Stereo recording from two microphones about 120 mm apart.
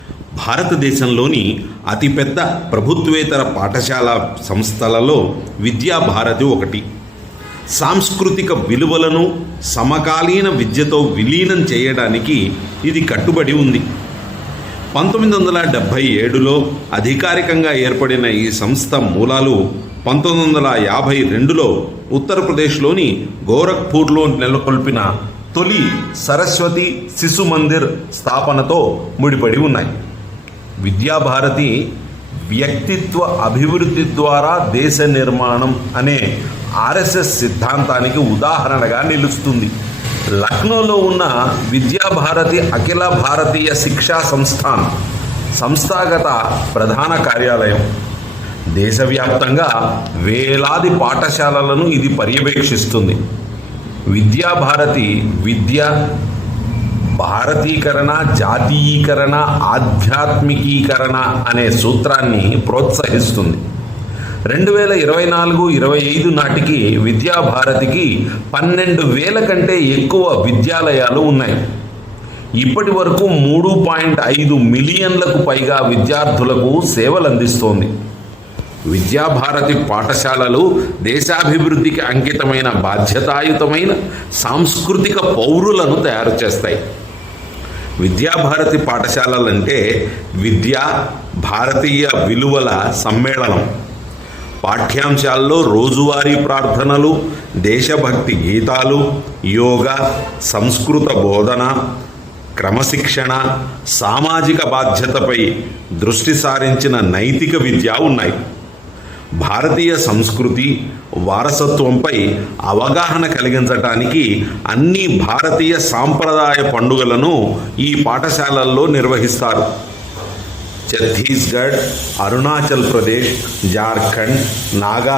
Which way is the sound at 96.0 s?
20° left (ahead or behind).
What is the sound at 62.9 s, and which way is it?
A man's voice, 25° left (ahead or behind).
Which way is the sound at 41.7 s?
25° left (ahead or behind).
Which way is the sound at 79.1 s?
10° left (ahead or behind).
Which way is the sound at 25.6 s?
25° left (ahead or behind).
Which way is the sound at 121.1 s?
25° left (ahead or behind).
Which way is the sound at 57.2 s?
25° left (ahead or behind).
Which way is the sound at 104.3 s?
Centre (ahead or behind).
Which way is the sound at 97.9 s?
Centre (ahead or behind).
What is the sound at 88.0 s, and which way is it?
A man's voice, 20° left (ahead or behind).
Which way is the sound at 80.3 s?
Centre (ahead or behind).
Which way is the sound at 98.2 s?
25° left (ahead or behind).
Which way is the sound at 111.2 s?
Centre (ahead or behind).